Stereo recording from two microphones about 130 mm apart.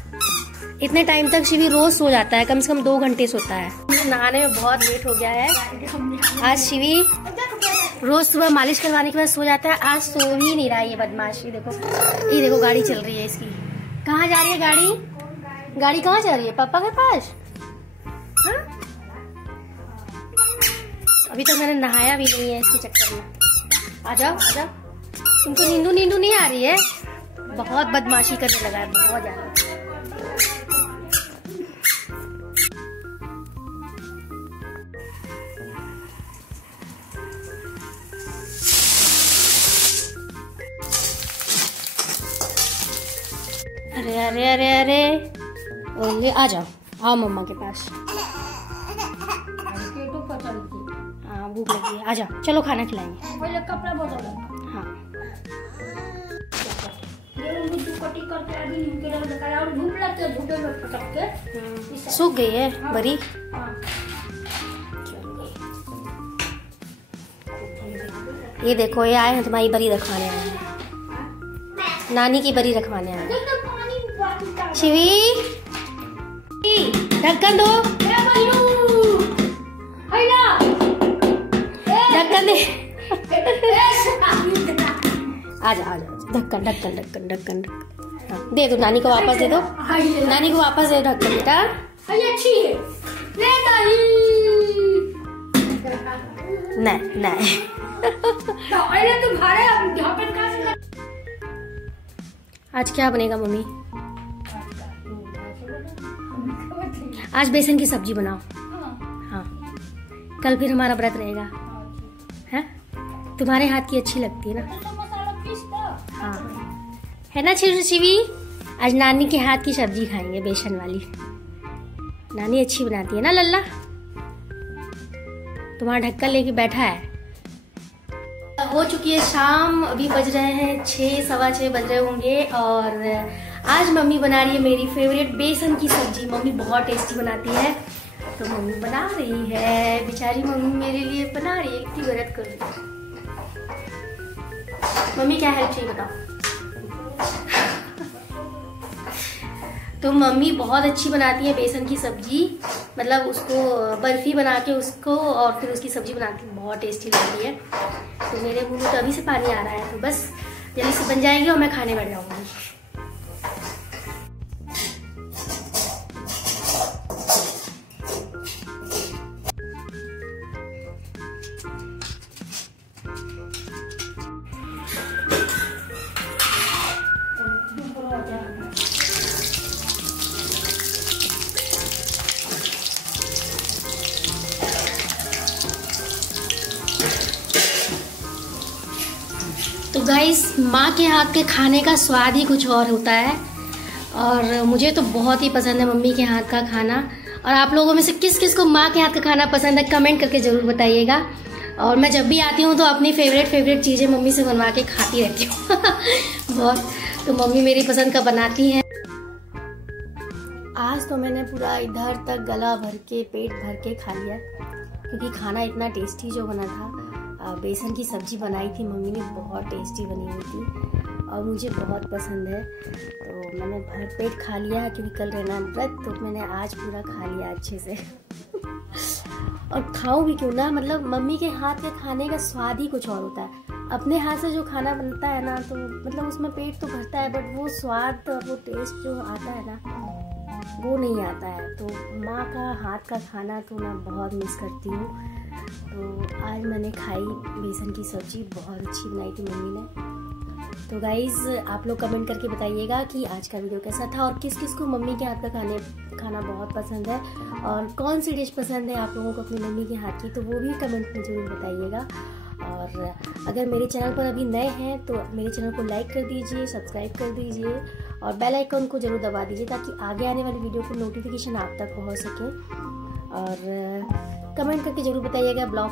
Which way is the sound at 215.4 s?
25° right (ahead or behind).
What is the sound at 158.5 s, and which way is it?
A woman's voice, centre (ahead or behind).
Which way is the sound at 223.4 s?
Centre (ahead or behind).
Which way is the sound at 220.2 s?
Centre (ahead or behind).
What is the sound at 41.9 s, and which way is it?
Stir, centre (ahead or behind).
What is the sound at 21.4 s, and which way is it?
A woman's voice, 15° left (ahead or behind).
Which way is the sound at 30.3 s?
20° right (ahead or behind).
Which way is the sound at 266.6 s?
35° right (ahead or behind).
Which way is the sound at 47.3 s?
25° right (ahead or behind).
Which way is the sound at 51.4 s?
10° right (ahead or behind).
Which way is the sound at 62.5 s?
30° left (ahead or behind).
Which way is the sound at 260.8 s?
Centre (ahead or behind).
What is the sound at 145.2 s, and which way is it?
A woman's voice, 15° left (ahead or behind).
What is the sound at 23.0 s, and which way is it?
Music, 35° right (ahead or behind).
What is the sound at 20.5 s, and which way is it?
Music, 25° right (ahead or behind).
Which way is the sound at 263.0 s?
25° right (ahead or behind).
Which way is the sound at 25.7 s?
5° left (ahead or behind).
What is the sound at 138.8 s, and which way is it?
A woman's voice, centre (ahead or behind).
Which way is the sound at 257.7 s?
25° right (ahead or behind).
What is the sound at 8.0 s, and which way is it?
A woman's voice, 10° left (ahead or behind).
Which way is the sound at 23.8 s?
5° left (ahead or behind).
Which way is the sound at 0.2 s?
10° right (ahead or behind).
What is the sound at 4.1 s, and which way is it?
A woman's voice, 15° left (ahead or behind).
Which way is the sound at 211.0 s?
25° right (ahead or behind).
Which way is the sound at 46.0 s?
40° right (ahead or behind).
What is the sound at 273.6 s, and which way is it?
Speech, 35° right (ahead or behind).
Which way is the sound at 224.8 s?
25° right (ahead or behind).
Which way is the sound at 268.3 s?
25° right (ahead or behind).